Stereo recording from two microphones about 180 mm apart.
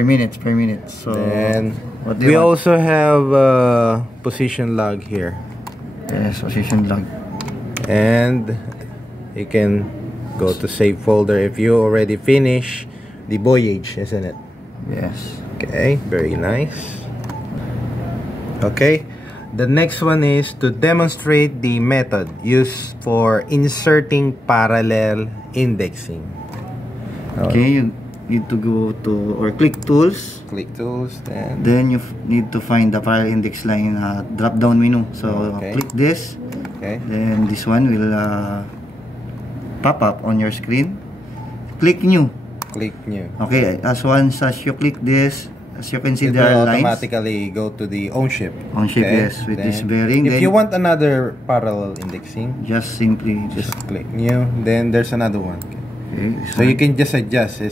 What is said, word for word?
Per minutes, per minute. So and we want? also have uh, position log here. Yes, position log. And you can go to save folder if you already finish the voyage, isn't it? Yes. Okay, very nice. Okay, the next one is to demonstrate the method used for inserting parallel indexing. Okay, you need to go to or click tools. Click tools, then then you need to find the parallel index line uh, drop down menu. So okay. click this. Okay. Then this one will uh, pop up on your screen. Click new. Click new. Okay, as once as you click this, as you can see, it there are lines. Automatically go to the own ship. Own ship, okay. Yes, with then, this bearing. If then you want another parallel indexing, just simply just, just click new. Then there's another one. Okay, so one. you can just adjust.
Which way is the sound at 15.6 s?
5° left (ahead or behind).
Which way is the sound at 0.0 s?
50° left (ahead or behind).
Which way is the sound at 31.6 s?
40° left (ahead or behind).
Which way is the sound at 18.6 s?
Centre (ahead or behind).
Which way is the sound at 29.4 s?
35° left (ahead or behind).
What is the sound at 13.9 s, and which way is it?
Speech, 15° left (ahead or behind).